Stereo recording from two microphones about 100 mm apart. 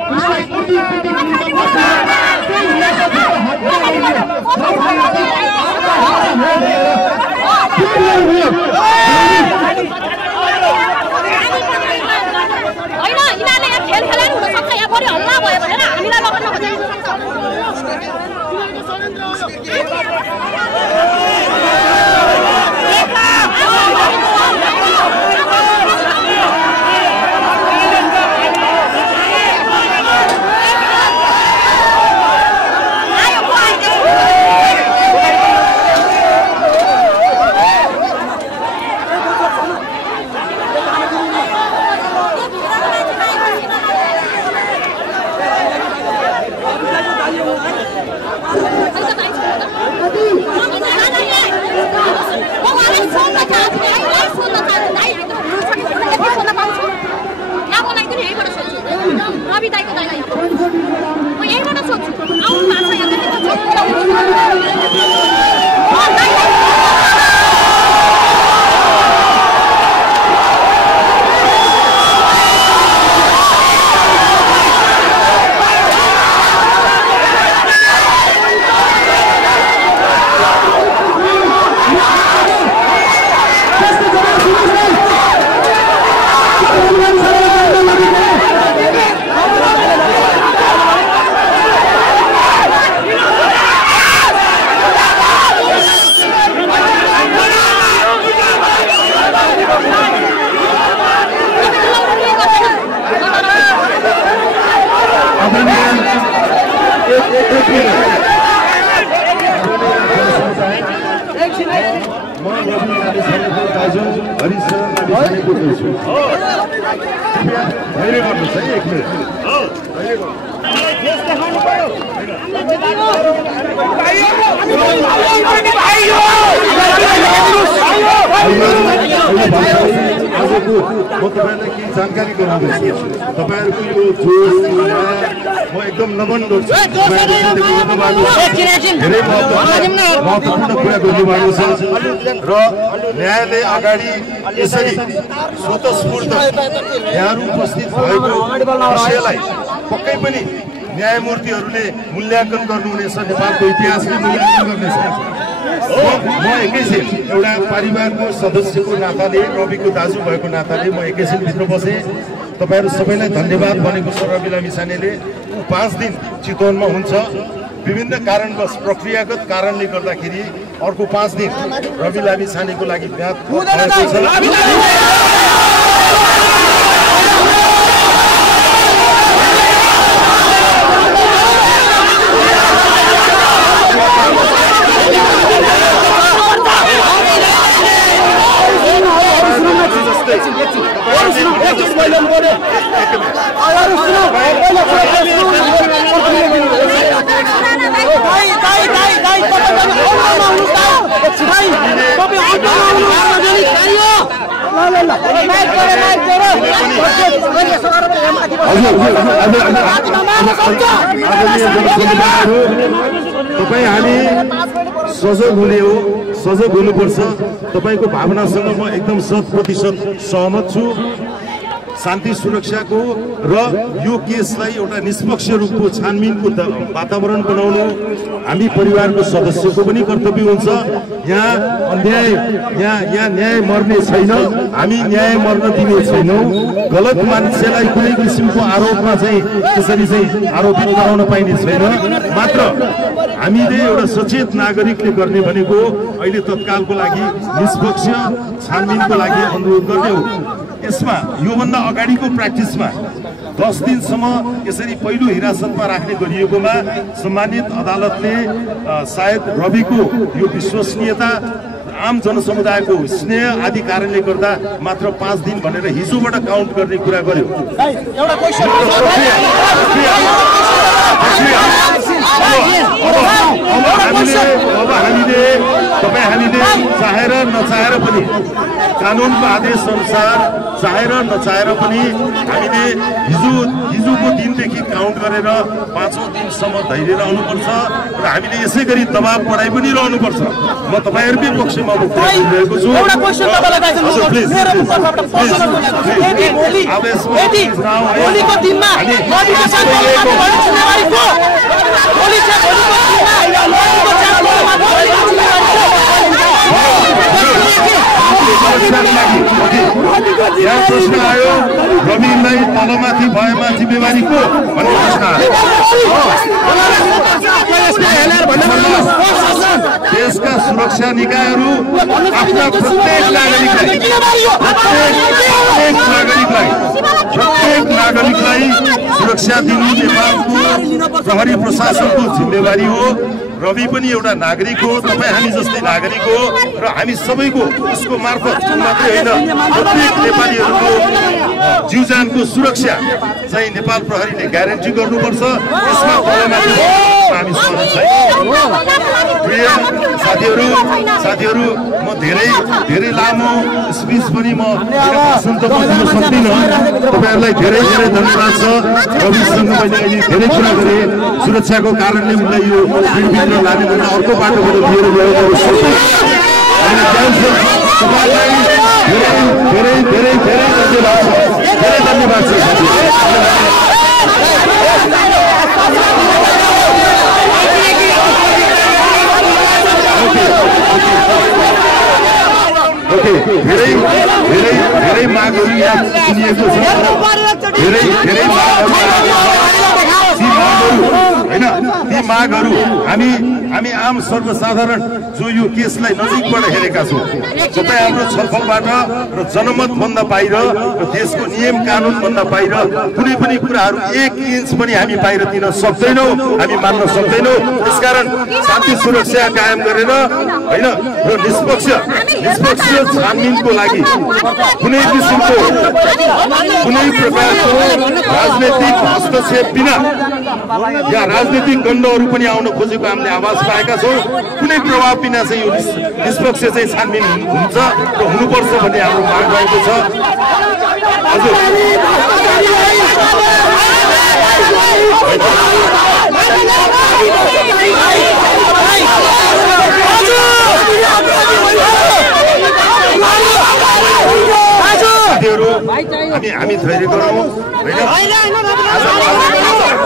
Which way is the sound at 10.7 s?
Centre (ahead or behind).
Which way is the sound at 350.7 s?
30° right (ahead or behind).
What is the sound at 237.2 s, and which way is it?
A man's voice, 45° right (ahead or behind).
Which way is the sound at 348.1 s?
45° right (ahead or behind).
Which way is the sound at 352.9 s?
5° right (ahead or behind).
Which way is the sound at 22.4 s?
30° left (ahead or behind).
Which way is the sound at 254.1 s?
5° left (ahead or behind).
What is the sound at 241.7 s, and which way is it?
A man's voice, 60° right (ahead or behind).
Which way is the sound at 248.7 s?
15° left (ahead or behind).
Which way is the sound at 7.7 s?
5° right (ahead or behind).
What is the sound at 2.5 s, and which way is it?
Chatter, 5° right (ahead or behind).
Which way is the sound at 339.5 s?
50° right (ahead or behind).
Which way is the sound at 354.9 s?
40° right (ahead or behind).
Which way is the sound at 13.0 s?
5° left (ahead or behind).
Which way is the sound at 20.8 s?
30° left (ahead or behind).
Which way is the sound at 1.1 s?
10° right (ahead or behind).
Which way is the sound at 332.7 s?
Centre (ahead or behind).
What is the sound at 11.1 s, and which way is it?
Chatter, 15° left (ahead or behind).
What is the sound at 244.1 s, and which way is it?
A man's voice, 10° left (ahead or behind).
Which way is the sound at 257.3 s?
5° left (ahead or behind).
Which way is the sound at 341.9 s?
Centre (ahead or behind).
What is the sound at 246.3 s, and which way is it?
A man's voice, 5° left (ahead or behind).